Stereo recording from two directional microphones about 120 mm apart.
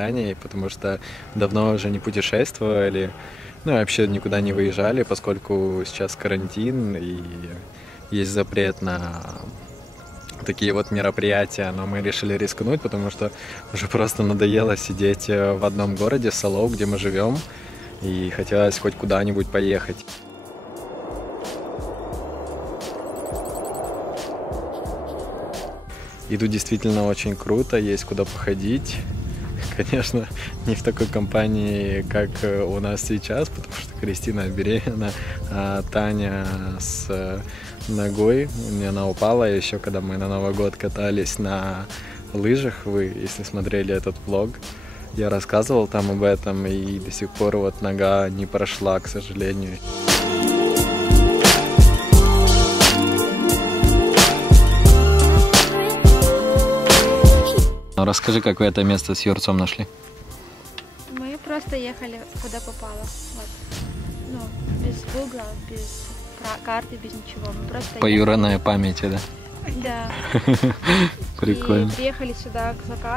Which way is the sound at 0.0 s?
Centre (ahead or behind).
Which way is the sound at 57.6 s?
Centre (ahead or behind).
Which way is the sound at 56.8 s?
Centre (ahead or behind).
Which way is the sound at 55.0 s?
20° right (ahead or behind).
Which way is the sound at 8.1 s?
Centre (ahead or behind).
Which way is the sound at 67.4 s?
Centre (ahead or behind).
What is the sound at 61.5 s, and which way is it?
Speech, 5° left (ahead or behind).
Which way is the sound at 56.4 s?
20° right (ahead or behind).